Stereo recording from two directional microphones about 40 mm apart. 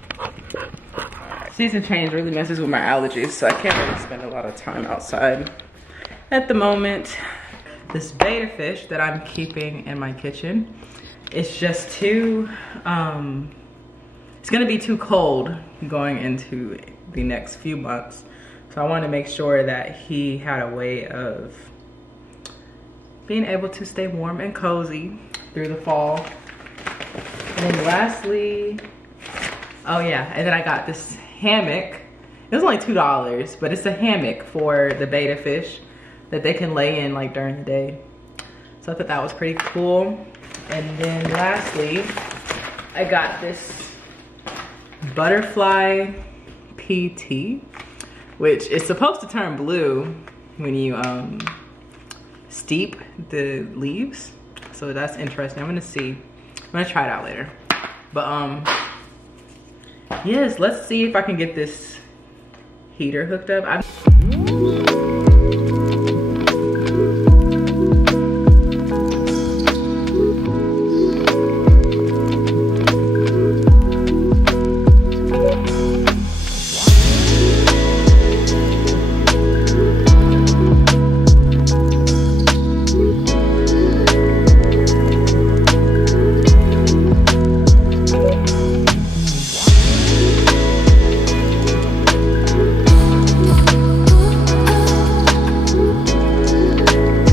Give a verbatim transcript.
Season change really messes with my allergies, so I can't really spend a lot of time outside at the moment. This betta fish that I'm keeping in my kitchen, it's just too, um, it's gonna be too cold going into the next few months. So I wanted to make sure that he had a way of being able to stay warm and cozy through the fall. And then lastly, oh yeah, and then I got this hammock. It was only two dollars, but it's a hammock for the betta fish that they can lay in like during the day. So I thought that was pretty cool. And then lastly, I got this butterfly P T, which is supposed to turn blue when you um, steep the leaves. So that's interesting. I'm gonna see. I'm gonna try it out later. But um, yes, let's see if I can get this heater hooked up. I'm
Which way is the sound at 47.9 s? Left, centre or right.
Centre.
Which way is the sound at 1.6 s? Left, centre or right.
Left.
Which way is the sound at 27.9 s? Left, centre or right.
Left.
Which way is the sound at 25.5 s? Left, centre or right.
Centre.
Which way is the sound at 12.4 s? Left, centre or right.
Centre.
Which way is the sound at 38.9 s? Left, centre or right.
Left.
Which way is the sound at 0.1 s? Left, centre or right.
Right.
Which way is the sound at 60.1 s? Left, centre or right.
Left.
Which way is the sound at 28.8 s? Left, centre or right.
Centre.